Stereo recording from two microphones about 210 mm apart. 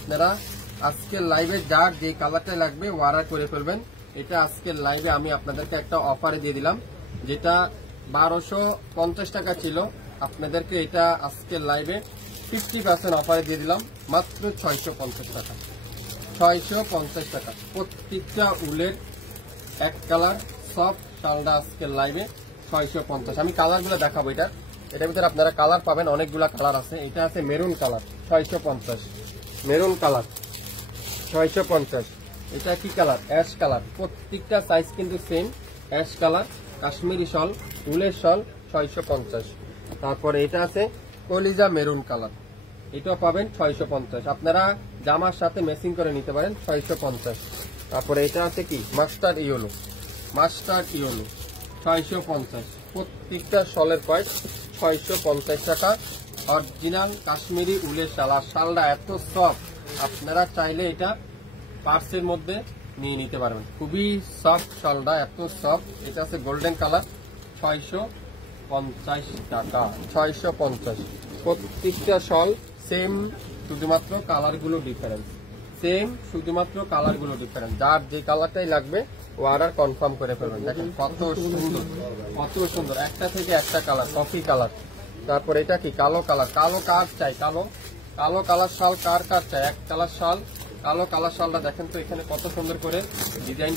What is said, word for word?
আপনারা আজকের লাইভে যার যে কালারটা লাগবে অর্ডার করে ফেলবেন। এটা আজকের লাইভে আমি আপনাদেরকে একটা অফারে দিয়ে দিলাম, যেটা বারোশো পঞ্চাশ টাকা ছিল, আপনাদেরকে এটা আজকের লাইভে ফিফটি পার্সেন্ট অফারে দিয়ে দিলাম মাত্র ছয়শো পঞ্চাশ টাকা। ছয়শো পঞ্চাশ টাকা প্রত্যেকটা উলের এক কালার সফট শালটা আজকের লাইভে ছয়শো পঞ্চাশ। আমি কালারগুলো দেখাবো। এটা এটার ভিতরে আপনারা কালার পাবেন, অনেকগুলো কালার আছে। এটা আছে মেরুন কালার ছয়শো পঞ্চাশ, মেরুন কালার ছয়শো পঞ্চাশ। এটা কি কালার? Ash colour. প্রত্যেকটা সাইজ কিন্তু সেম, অ্যাশ কালার, কাশ্মীরি শল, উলের শল ছয়শো পঞ্চাশ। তারপরে এটা আছে কলিজা মেরুন কালার, এটাও পাবেন ছয়শো পঞ্চাশ। আপনারা জামার সাথে ম্যাচিং করে নিতে পারেন ছয়শো পঞ্চাশ। তারপরে এটা আছে কি মাস্টার্ড ইয়েলো, মাস্টার্ড ইয়েলো ছয়শো পঞ্চাশ। প্রত্যেকটা শলের প্রাইস ছয়শো পঞ্চাশ টাকা। অরিজিনাল কাশ্মীরি উলের শাল, আর শালটা এত সফট, আপনারা চাইলে এটা পার্সের মধ্যে নিয়ে নিতে পারবেন। খুবই সফট শালটা, এত সফট। এটা আছে গোল্ডেন কালার ছয়শো পঞ্চাশ টাকা, ছয়শো পঞ্চাশ। প্রত্যেকটা শল সেম, শুধুমাত্র কালারগুলো ডিফারেন্স, সেম শুধুমাত্র কালারগুলো ডিফারেন্স। যার যে কালারটাই লাগবে অর্ডার কনফার্ম করে ফেলবেন। দেখেন কত সুন্দর, কত সুন্দর, একটা থেকে একটা কালার, কফি কালার। তারপর এটা কি কালো কালার, কালো কার চাই, কালো কালো কালার শাল কার কার চাই, এক কালার শাল, কালো কালার শালটা দেখেন তো এখানে কত সুন্দর করে ডিজাইন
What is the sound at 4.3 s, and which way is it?
Speech, 20° left (ahead or behind).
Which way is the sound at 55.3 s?
20° left (ahead or behind).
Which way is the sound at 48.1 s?
15° left (ahead or behind).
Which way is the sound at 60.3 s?
20° left (ahead or behind).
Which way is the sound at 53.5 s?
20° left (ahead or behind).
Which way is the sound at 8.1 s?
20° left (ahead or behind).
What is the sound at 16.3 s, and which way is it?
Speech, 20° left (ahead or behind).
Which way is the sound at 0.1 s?
20° left (ahead or behind).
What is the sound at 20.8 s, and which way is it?
Speech, 20° left (ahead or behind).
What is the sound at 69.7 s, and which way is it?
Speech, 20° left (ahead or behind).